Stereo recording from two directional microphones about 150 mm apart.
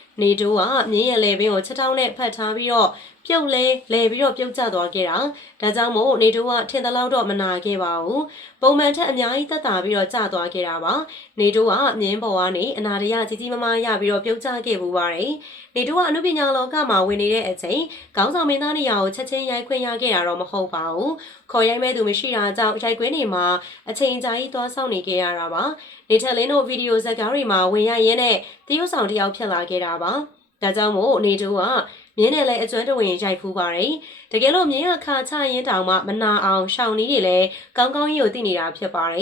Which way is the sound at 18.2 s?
15° left (ahead or behind).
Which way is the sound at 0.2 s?
20° left (ahead or behind).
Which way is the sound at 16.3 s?
15° left (ahead or behind).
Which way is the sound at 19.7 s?
20° left (ahead or behind).